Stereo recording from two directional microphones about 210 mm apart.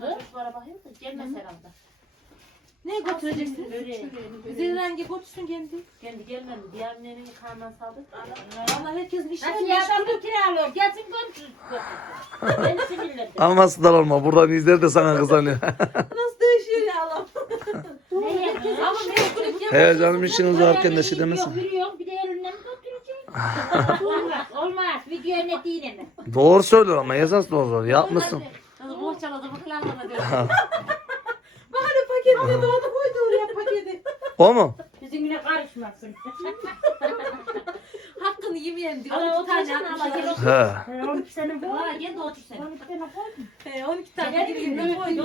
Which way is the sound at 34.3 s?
10° right (ahead or behind).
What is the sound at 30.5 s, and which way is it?
Snicker, centre (ahead or behind).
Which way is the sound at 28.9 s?
Centre (ahead or behind).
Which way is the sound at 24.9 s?
Centre (ahead or behind).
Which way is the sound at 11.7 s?
5° right (ahead or behind).